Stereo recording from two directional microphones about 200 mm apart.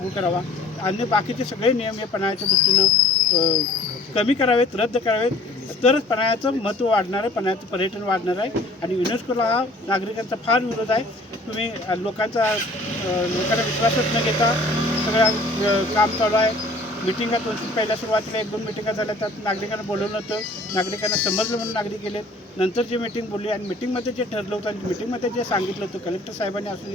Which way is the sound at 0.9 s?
25° left (ahead or behind).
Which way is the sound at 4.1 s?
30° left (ahead or behind).